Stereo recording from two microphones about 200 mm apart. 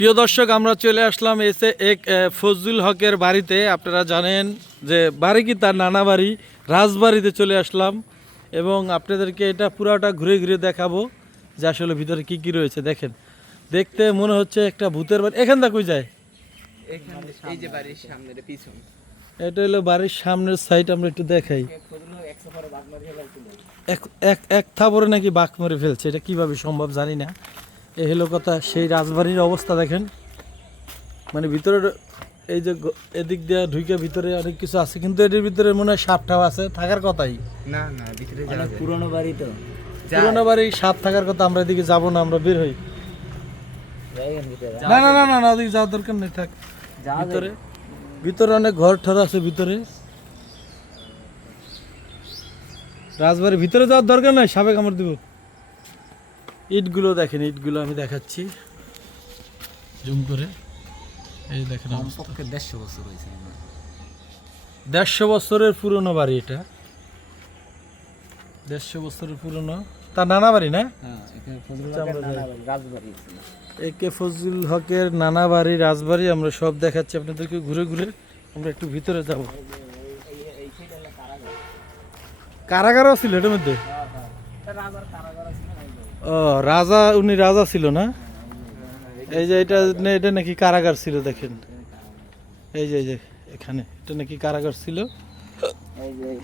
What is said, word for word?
প্রিয় দর্শক, আমরা চলে আসলাম এসে এক ফজলুল হকের বাড়িতে। আপনারা জানেন যে বাড়ি কি তার নানা বাড়ি, রাজবাড়িতে চলে আসলাম এবং আপনাদেরকে এটা পুরাটা ঘুরে ঘুরে দেখাবো যে আসলে ভিতরে কি কি রয়েছে। দেখেন, দেখতে মনে হচ্ছে একটা ভূতের বাড়ি। এখান থেকে কই যায়? এই যে বাড়ির সামনের পিছন, এটা হলো বাড়ির সামনের সাইড। আমরা একটু দেখাই। এক এক এক থাপরে নাকি বাঘ মেরে ফেলছে, এটা কিভাবে সম্ভব জানি না। এই হলো কথা। সেই রাজবাড়ির অবস্থা দেখেন, মানে ভিতরে এই যে এদিক দিয়ে ঢুকে ভিতরে অনেক কিছু আছে, কিন্তু এটির ভিতরে মনে হয় সাপ টাপ আছে, থাকার কথাই না। না ভিতরে পুরনো বাড়ি, তো পুরনো বাড়ি, সাপ থাকার কথা। আমরা এদিকে যাবো না, আমরা বের হই। না না না না ওদিকে যাওয়ার দরকার নেই, থাক। ভিতরে ভিতরে অনেক ঘর ঠর আছে ভিতরে। রাজবাড়ির ভিতরে যাওয়ার দরকার নাই, সাপে কামড় দিব। ইটগুলো দেখেন, ইটগুলো আমি দেখাচ্ছি জুম করে। এই দেখেন, দেড়শো বছর হয়েছে, দেড়শো বছরের পুরনো বাড়ি এটা, দেড়শো বছরের পুরনো। তার নানা বাড়ি না? একে ফজলুল হকের নানা বাড়ি, রাজবাড়ি। আমরা সব দেখাচ্ছি আপনাদেরকে ঘুরে ঘুরে। আমরা একটু ভিতরে যাব। কারাগারও ছিল এটার মধ্যে? ও রাজা, উনি রাজা ছিল না? এই যে এটা এটা নাকি কারাগার ছিল। দেখেন এই যে এই যে এখানে এটা নাকি কারাগার ছিল।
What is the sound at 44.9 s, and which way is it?
A man's voice, 10° right (ahead or behind).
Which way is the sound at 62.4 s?
20° left (ahead or behind).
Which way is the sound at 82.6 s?
15° left (ahead or behind).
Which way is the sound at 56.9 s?
10° left (ahead or behind).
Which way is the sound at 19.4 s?
30° left (ahead or behind).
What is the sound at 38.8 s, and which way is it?
Speech, 35° left (ahead or behind).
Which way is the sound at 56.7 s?
30° left (ahead or behind).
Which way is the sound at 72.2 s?
45° left (ahead or behind).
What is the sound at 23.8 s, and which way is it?
A man's voice, 30° left (ahead or behind).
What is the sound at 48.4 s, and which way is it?
A man's voice, 20° left (ahead or behind).